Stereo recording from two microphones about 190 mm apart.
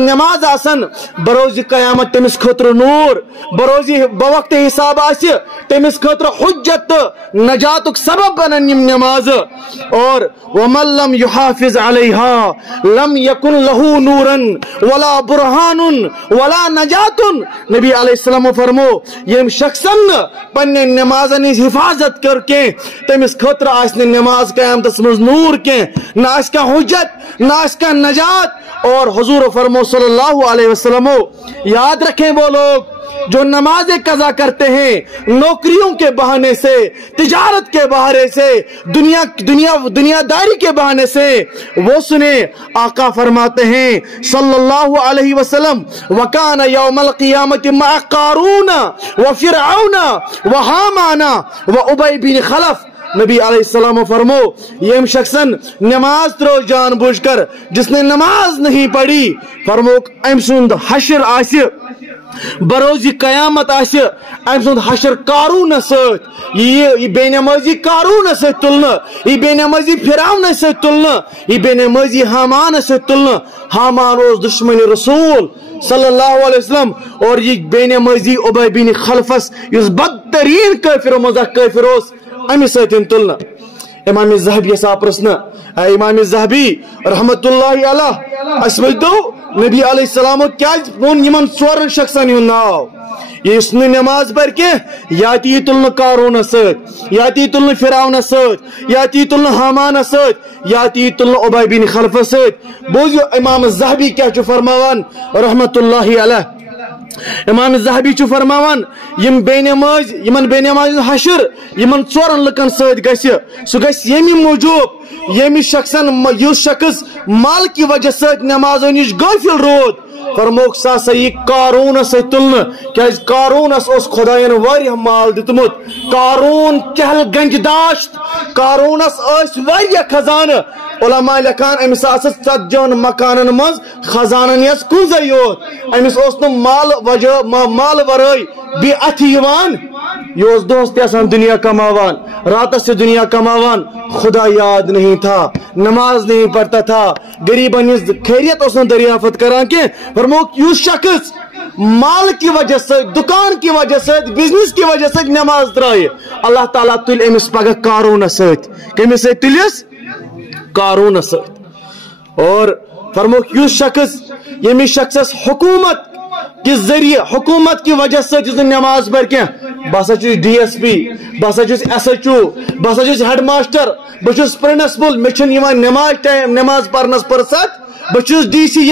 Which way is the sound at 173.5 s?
40° left (ahead or behind).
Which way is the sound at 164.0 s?
40° left (ahead or behind).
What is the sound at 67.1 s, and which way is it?
A man's voice, 10° left (ahead or behind).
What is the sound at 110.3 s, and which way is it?
A man's voice, 15° left (ahead or behind).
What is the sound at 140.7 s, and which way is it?
Speech, 10° left (ahead or behind).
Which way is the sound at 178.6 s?
40° left (ahead or behind).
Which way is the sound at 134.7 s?
15° left (ahead or behind).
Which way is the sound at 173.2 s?
20° left (ahead or behind).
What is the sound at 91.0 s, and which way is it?
A man's voice, 40° left (ahead or behind).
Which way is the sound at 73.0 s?
35° left (ahead or behind).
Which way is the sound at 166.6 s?
40° left (ahead or behind).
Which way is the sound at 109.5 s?
35° left (ahead or behind).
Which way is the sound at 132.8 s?
20° left (ahead or behind).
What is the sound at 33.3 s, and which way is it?
A man's voice, 10° left (ahead or behind).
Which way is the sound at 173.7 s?
15° left (ahead or behind).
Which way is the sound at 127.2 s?
30° left (ahead or behind).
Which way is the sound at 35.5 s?
35° left (ahead or behind).